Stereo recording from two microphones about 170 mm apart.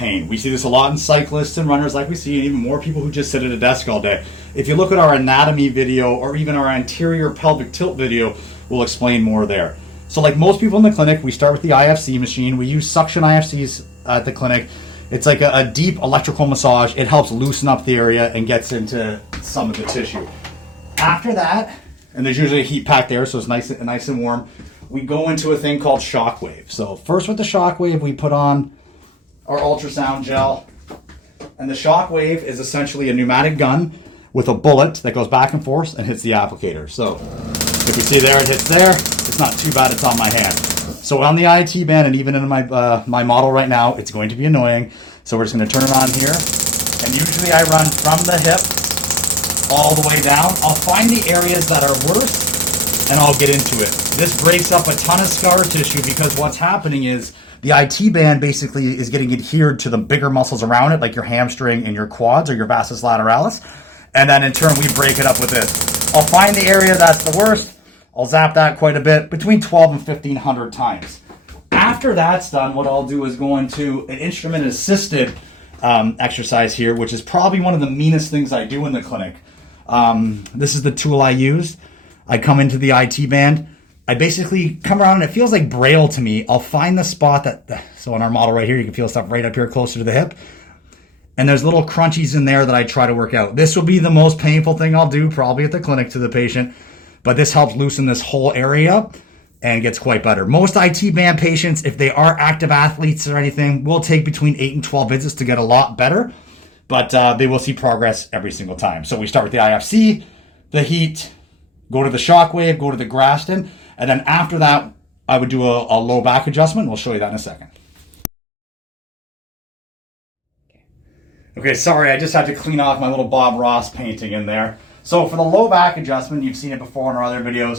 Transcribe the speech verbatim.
pain. We see this a lot in cyclists and runners, like we see even more people who just sit at a desk all day. If you look at our anatomy video or even our anterior pelvic tilt video, we'll explain more there. So like most people in the clinic, we start with the I F C machine. We use suction I F Cs at the clinic. It's like a, a deep electrical massage. It helps loosen up the area and gets into some of the tissue. After that, and there's usually a heat pack there, so it's nice, nice and warm, we go into a thing called Shockwave. So first with the Shockwave, we put on our ultrasound gel, and the Shockwave is essentially a pneumatic gun with a bullet that goes back and forth and hits the applicator. So if you see there, it hits there. It's not too bad, it's on my hand. So on the I T band and even in my uh, my model right now, it's going to be annoying. So we're just going to turn it on here, and usually I run from the hip all the way down. I'll find the areas that are worse and I'll get into it. This breaks up a ton of scar tissue because what's happening is the I T band basically is getting adhered to the bigger muscles around it, like your hamstring and your quads or your vastus lateralis. And then in turn, we break it up with this. I'll find the area that's the worst. I'll zap that quite a bit, between twelve and fifteen hundred times. After that's done, what I'll do is go into an instrument-assisted um, exercise here, which is probably one of the meanest things I do in the clinic. Um, this is the tool I use. I come into the I T band. I basically come around, and it feels like braille to me. I'll find the spot that, so on our model right here, you can feel stuff right up here closer to the hip. And there's little crunchies in there that I try to work out. This will be the most painful thing I'll do probably at the clinic to the patient, but this helps loosen this whole area up and gets quite better. Most I T band patients, if they are active athletes or anything, will take between eight and twelve visits to get a lot better, but uh, they will see progress every single time. So we start with the I F C, the heat, go to the Shockwave, go to the Graston, and then after that, I would do a, a low back adjustment. We'll show you that in a second. Okay, sorry, I just had to clean off my little Bob Ross painting in there. So for the low back adjustment, you've seen it before in our other videos.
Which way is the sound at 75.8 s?
45° left (ahead or behind).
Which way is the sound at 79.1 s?
30° left (ahead or behind).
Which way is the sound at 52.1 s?
45° left (ahead or behind).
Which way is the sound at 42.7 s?
25° left (ahead or behind).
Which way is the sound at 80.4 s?
45° left (ahead or behind).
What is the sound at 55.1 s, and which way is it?
Speech, 45° left (ahead or behind).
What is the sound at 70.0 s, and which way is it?
Speech, 30° left (ahead or behind).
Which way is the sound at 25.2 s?
45° left (ahead or behind).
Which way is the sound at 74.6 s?
30° left (ahead or behind).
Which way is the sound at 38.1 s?
30° left (ahead or behind).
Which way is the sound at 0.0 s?
35° left (ahead or behind).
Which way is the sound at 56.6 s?
35° left (ahead or behind).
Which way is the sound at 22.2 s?
30° left (ahead or behind).